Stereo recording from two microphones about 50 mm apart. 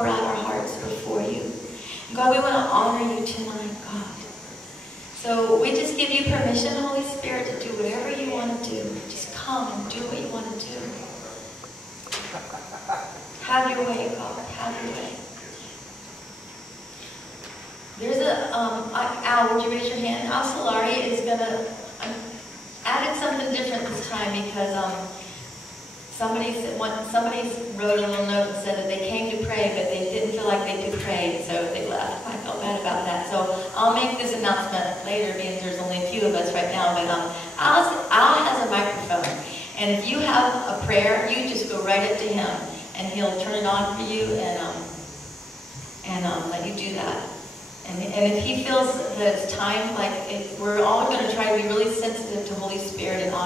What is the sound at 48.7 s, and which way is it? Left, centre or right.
A woman's voice, centre.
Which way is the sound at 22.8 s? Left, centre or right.
Centre.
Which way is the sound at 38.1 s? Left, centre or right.
Centre.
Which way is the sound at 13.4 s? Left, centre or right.
Centre.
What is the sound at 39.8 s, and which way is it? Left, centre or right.
A woman's voice, left.